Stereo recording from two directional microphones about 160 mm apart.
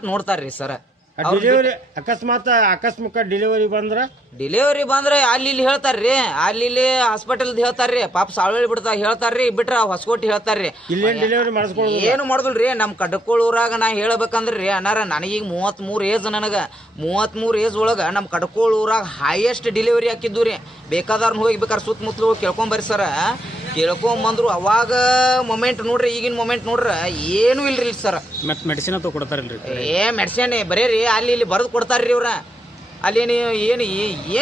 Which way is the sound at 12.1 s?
10° left (ahead or behind).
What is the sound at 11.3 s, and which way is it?
A man's voice, 65° right (ahead or behind).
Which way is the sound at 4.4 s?
10° left (ahead or behind).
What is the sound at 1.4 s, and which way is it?
A man's voice, 55° right (ahead or behind).